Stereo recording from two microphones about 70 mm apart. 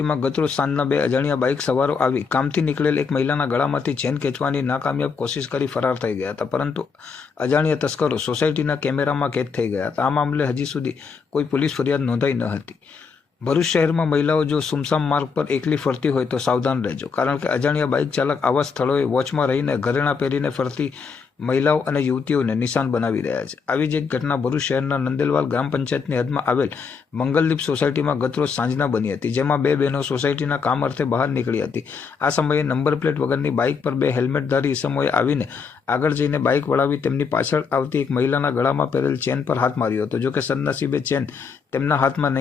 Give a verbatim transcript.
માં ગતરોજ સાંજના બે અજાણ્યા બાઇક સવારો આવી કામથી નીકળેલ એક મહિલાના ગળામાંથી ચેન ખેંચવાની નાકામયાબ કોશિશ કરી ફરાર થઈ ગયા હતા, પરંતુ અજાણ્યા તસ્કરો સોસાયટીના કેમેરામાં કેદ થઈ ગયા હતા। આ મામલે હજી સુધી કોઈ પોલીસ ફરિયાદ નોંધાઈ ન હતી। ભરૂચ શહેરમાં મહિલાઓ જો સુમસામ માર્ગ પર એકલી ફરતી હોય તો સાવધાન રહેજો, કારણ કે અજાણ્યા બાઇક ચાલક આવા સ્થળોએ વોચમાં રહીને ઘરેણાં પહેરીને ફરતી મહિલાઓ અને યુવતીઓને નિશાન બનાવી રહ્યા છે। આવી જ એક ઘટના ભરૂચ શહેરના નંદેલવાલ ગ્રામ પંચાયતની હદમાં આવેલ મંગલદીપ સોસાયટીમાં ગતરોજ સાંજના બની હતી, જેમાં બે બહેનો સોસાયટીના કામ અર્થે બહાર નીકળી હતી। આ સમયે નંબર પ્લેટ વગરની બાઇક પર બે હેલ્મેટધારી ઇસમોએ આવીને આગળ જઈને બાઇક વળાવી તેમની પાછળ આવતી એક મહિલાના ગળામાં પહેરેલ ચેન પર હાથ માર્યો હતો, જોકે સદનસીબે ચેન તેમના હાથમાં નહીં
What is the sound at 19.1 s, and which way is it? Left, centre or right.
A man's voice, centre.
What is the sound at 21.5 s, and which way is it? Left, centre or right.
Speech, left.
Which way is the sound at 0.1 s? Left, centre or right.
Centre.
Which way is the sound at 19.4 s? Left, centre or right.
Left.